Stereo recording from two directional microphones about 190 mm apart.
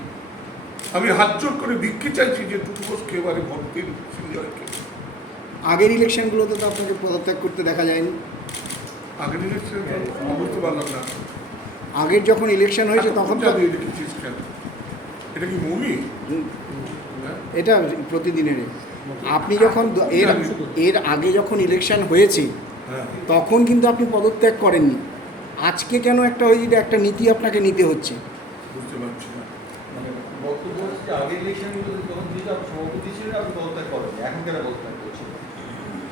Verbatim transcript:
আমি হাত জোর করে ভিক্ষে চাইছি যে টুটু বোসকে এবারে ভোট দিন সিঞ্জয়কে। আগের ইলেকশনগুলোতে তো আপনাকে পদত্যাগ করতে দেখা যায়নি। আগের ইলেকশন বুঝতে পারলাম না। আগের যখন ইলেকশন হয়েছে তখন তো লিখেছিস কেন? এটা কি মুভি? এটা প্রতিদিনের। আপনি যখন এর এর আগে যখন ইলেকশন হয়েছে তখন কিন্তু আপনি পদত্যাগ করেননি। আজকে কেন একটা হয়ে যেটা একটা নীতি আপনাকে নিতে হচ্ছে বুঝতে পারছি না। আগে ইলেকশন যখন সভাপতি ছিলেন আপনি পদত্যাগ করেন, এখন কেন পদত্যাগ করছেন?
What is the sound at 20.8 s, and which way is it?
Speech, 50° left (ahead or behind).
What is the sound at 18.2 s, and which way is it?
Speech, 50° left (ahead or behind).